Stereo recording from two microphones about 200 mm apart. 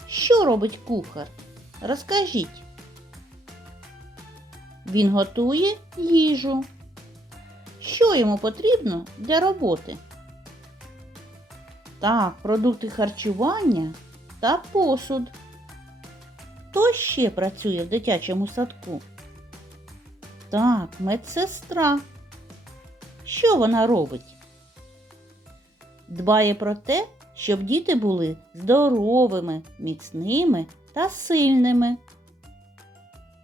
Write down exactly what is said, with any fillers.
Що робить кухар? Розкажіть. Він готує їжу. Що йому потрібно для роботи? Так, продукти харчування та посуд. Хто ще працює в дитячому садку? Так, медсестра. Що вона робить? Дбає про те, щоб діти були здоровими, міцними та сильними.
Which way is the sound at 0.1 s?
20° right (ahead or behind).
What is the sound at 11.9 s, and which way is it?
Speech, 20° right (ahead or behind).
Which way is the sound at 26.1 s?
15° right (ahead or behind).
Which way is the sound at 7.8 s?
20° right (ahead or behind).